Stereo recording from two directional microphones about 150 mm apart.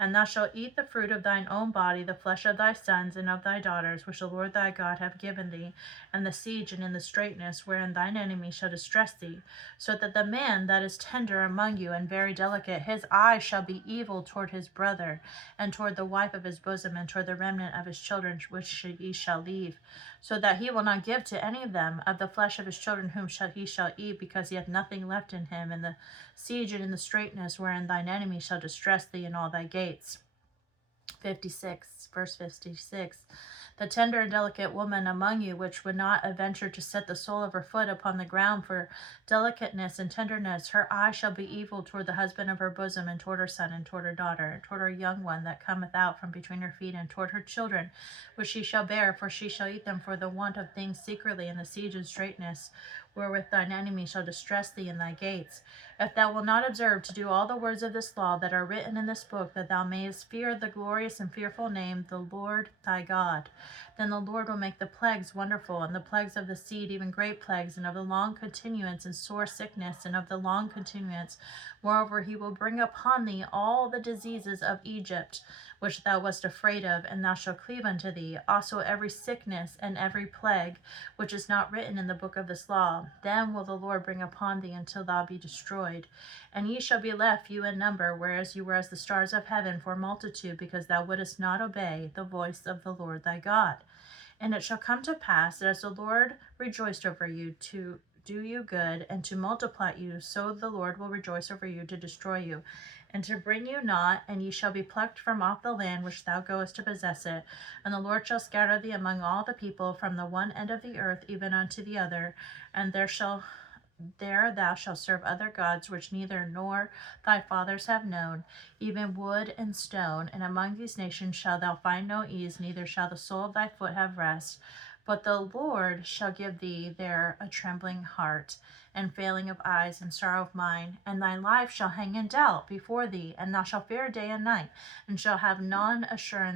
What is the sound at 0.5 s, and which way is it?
Speech, 5° left (ahead or behind).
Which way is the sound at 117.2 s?
5° left (ahead or behind).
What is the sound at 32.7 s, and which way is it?
Speech, 5° left (ahead or behind).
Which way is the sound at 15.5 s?
5° left (ahead or behind).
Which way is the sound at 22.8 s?
5° left (ahead or behind).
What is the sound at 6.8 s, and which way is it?
Speech, 10° left (ahead or behind).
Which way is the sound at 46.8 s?
5° left (ahead or behind).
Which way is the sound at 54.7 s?
5° left (ahead or behind).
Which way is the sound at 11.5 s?
10° left (ahead or behind).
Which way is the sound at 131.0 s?
5° left (ahead or behind).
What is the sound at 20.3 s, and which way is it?
Speech, 10° left (ahead or behind).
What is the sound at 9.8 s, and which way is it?
Speech, 10° left (ahead or behind).